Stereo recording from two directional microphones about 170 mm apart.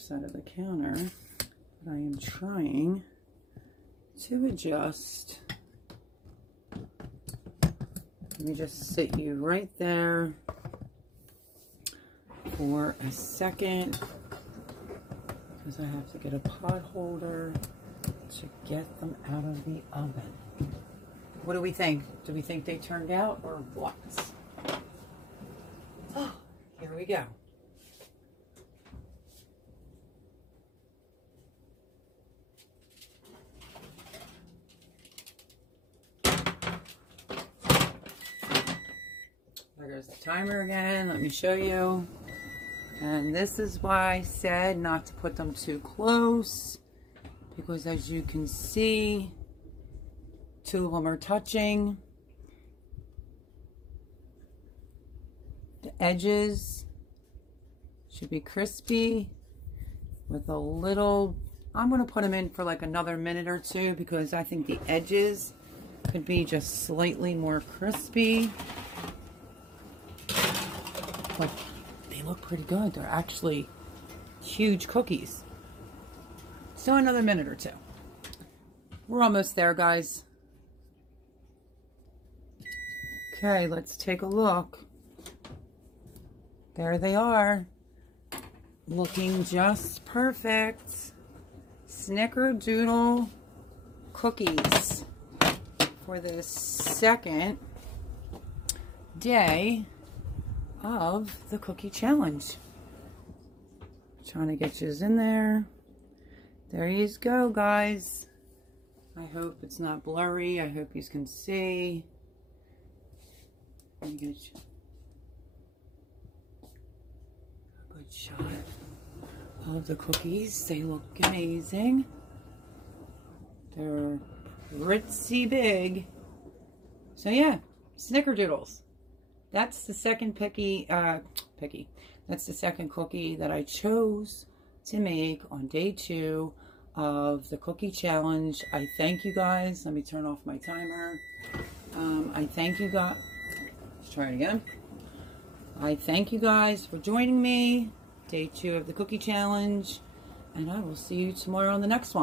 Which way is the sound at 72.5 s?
25° right (ahead or behind).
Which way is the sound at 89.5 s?
45° left (ahead or behind).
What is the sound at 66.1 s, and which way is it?
Speech, 40° right (ahead or behind).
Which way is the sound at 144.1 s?
55° right (ahead or behind).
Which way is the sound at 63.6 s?
35° right (ahead or behind).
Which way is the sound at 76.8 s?
60° right (ahead or behind).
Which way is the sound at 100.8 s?
30° left (ahead or behind).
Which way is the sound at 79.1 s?
30° right (ahead or behind).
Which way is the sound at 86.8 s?
20° left (ahead or behind).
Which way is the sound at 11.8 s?
35° right (ahead or behind).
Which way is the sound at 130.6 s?
35° right (ahead or behind).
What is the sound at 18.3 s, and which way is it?
Speech, 25° right (ahead or behind).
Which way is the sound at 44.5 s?
15° left (ahead or behind).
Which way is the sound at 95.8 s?
30° left (ahead or behind).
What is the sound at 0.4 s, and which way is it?
Speech, 35° right (ahead or behind).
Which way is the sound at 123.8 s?
40° right (ahead or behind).